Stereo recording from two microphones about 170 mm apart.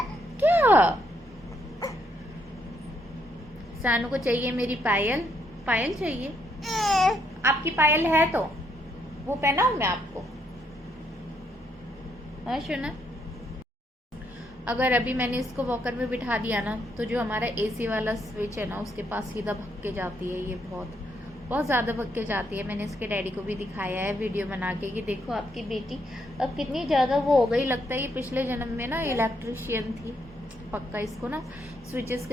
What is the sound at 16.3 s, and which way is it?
A woman's voice, 10° right (ahead or behind).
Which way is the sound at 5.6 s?
10° right (ahead or behind).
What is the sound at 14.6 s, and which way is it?
A woman's voice, 10° right (ahead or behind).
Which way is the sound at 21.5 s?
10° right (ahead or behind).